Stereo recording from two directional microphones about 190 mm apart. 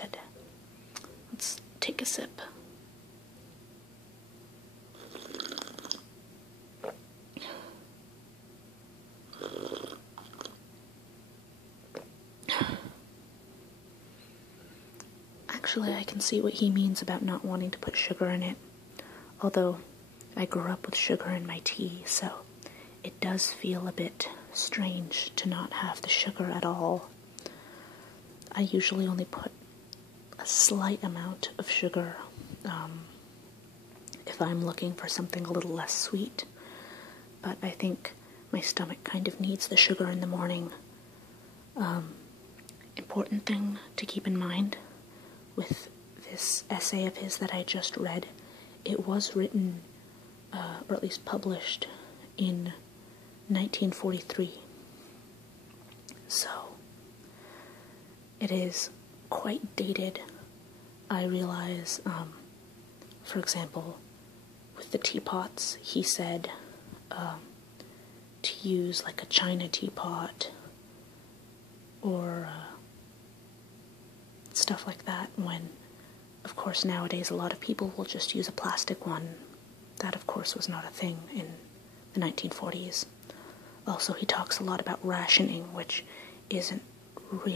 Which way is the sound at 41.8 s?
20° left (ahead or behind).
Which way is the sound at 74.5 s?
25° left (ahead or behind).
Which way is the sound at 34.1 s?
15° left (ahead or behind).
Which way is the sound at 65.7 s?
20° left (ahead or behind).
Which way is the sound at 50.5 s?
20° left (ahead or behind).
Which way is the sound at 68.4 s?
25° left (ahead or behind).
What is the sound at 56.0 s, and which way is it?
Whispering, 20° left (ahead or behind).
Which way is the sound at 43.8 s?
Centre (ahead or behind).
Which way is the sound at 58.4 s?
15° left (ahead or behind).